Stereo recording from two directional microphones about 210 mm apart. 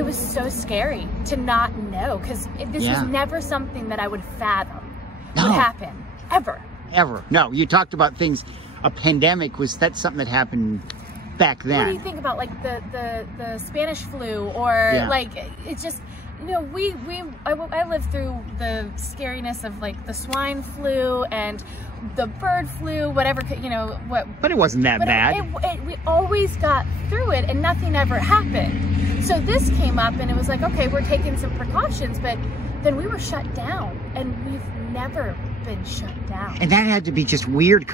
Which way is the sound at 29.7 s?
10° right (ahead or behind).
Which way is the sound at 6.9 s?
20° right (ahead or behind).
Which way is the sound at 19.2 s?
Centre (ahead or behind).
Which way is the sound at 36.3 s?
15° right (ahead or behind).